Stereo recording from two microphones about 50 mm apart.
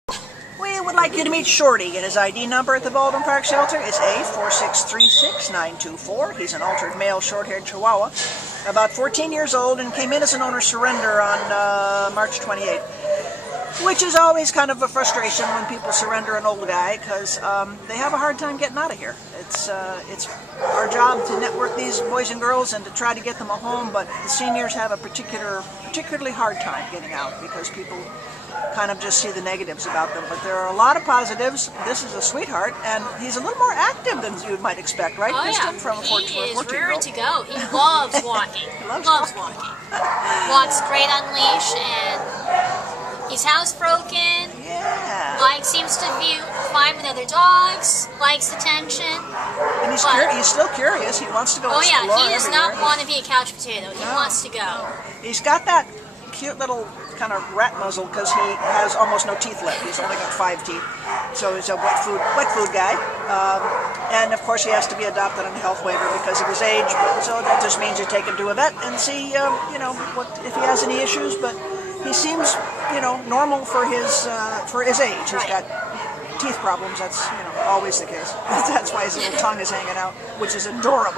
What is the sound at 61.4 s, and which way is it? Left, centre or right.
Speech, centre.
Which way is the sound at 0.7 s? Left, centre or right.
Centre.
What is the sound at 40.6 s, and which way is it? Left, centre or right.
Speech, centre.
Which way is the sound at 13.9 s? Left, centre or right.
Centre.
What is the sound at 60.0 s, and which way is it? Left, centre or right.
Speech, centre.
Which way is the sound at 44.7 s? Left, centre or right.
Centre.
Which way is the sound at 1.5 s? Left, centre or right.
Left.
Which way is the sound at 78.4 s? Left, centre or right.
Left.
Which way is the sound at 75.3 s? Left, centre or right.
Centre.